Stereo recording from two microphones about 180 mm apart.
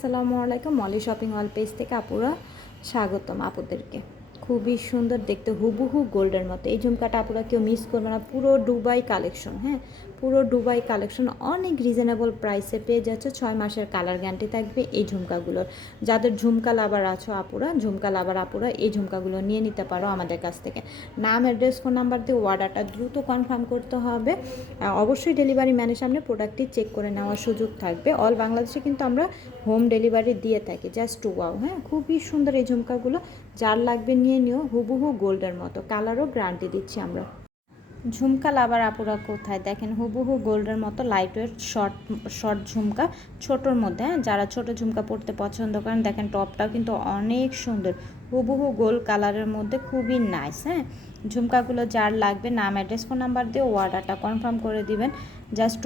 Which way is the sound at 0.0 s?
20° left (ahead or behind).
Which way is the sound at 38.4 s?
5° left (ahead or behind).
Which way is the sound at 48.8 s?
5° left (ahead or behind).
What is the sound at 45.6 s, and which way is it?
A woman's voice, 5° left (ahead or behind).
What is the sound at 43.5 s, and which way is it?
A woman's voice, centre (ahead or behind).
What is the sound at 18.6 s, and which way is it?
A woman's voice, 25° left (ahead or behind).